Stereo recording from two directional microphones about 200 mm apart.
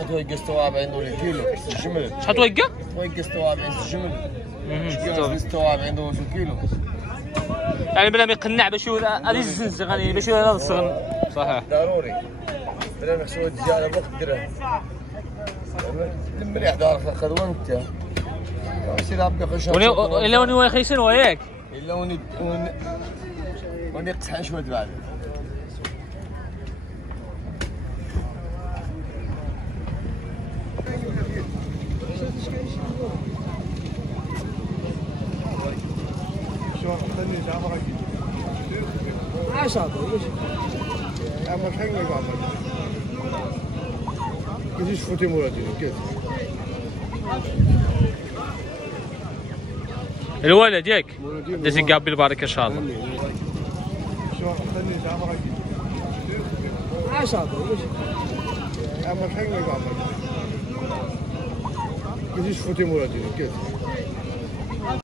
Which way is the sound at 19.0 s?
Centre (ahead or behind).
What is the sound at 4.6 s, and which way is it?
Speech, centre (ahead or behind).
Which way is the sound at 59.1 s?
50° right (ahead or behind).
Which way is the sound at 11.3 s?
Centre (ahead or behind).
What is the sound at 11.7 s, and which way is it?
Speech, 45° right (ahead or behind).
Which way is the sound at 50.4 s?
Centre (ahead or behind).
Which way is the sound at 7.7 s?
Centre (ahead or behind).